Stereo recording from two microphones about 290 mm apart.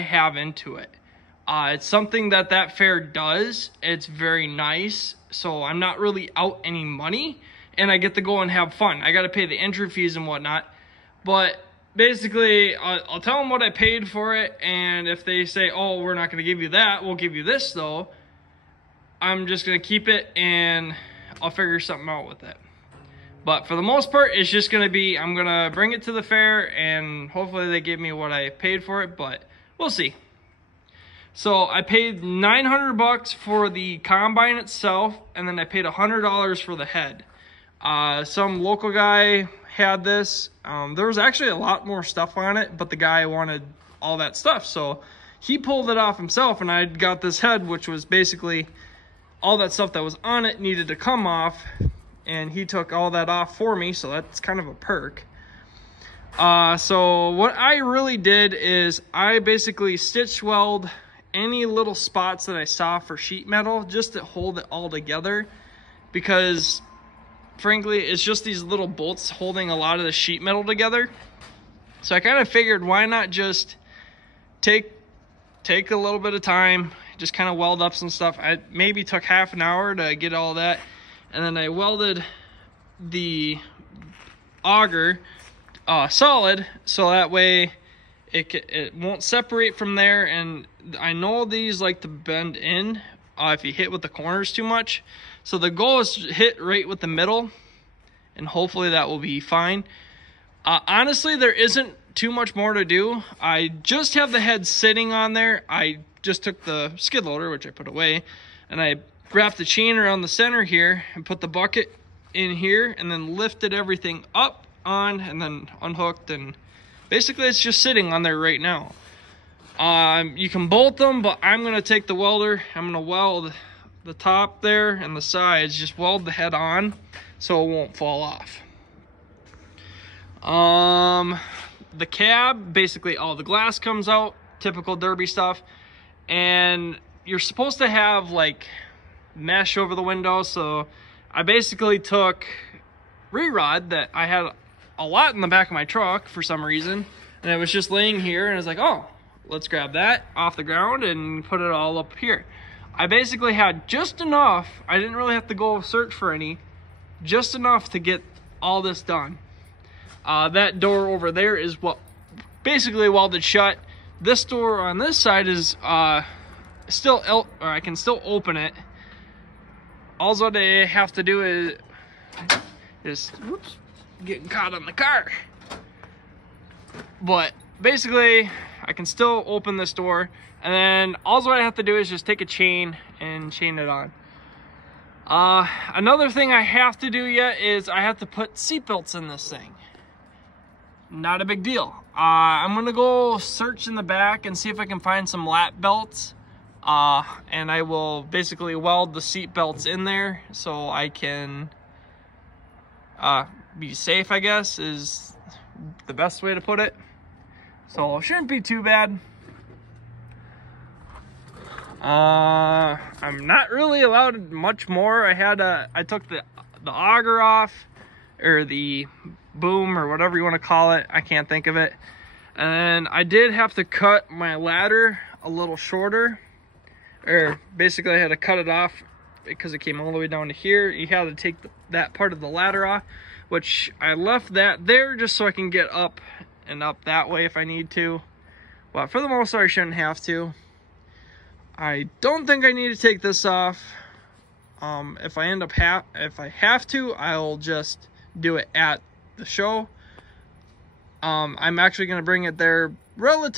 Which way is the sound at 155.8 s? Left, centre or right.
Centre.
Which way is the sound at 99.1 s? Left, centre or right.
Centre.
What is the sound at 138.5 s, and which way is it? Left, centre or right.
Speech, centre.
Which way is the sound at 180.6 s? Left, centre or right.
Centre.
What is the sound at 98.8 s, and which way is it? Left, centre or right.
Speech, centre.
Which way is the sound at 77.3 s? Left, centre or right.
Centre.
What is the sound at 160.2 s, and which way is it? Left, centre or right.
Speech, centre.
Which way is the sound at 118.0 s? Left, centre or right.
Centre.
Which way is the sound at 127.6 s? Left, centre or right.
Centre.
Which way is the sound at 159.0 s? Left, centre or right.
Centre.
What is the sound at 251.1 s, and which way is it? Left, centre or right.
Speech, centre.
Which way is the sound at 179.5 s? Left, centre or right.
Centre.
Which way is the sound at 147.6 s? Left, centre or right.
Centre.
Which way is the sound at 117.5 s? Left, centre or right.
Centre.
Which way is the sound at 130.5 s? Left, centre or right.
Centre.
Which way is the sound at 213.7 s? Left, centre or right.
Centre.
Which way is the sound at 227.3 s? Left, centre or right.
Centre.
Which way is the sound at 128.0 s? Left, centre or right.
Centre.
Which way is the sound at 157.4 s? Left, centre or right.
Centre.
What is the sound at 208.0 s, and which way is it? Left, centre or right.
Speech, centre.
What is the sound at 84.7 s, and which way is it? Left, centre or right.
Speech, centre.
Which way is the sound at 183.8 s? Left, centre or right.
Right.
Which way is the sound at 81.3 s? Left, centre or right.
Centre.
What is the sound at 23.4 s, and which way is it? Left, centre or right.
A man's voice, centre.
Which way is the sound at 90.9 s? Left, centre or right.
Centre.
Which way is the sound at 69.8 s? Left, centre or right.
Centre.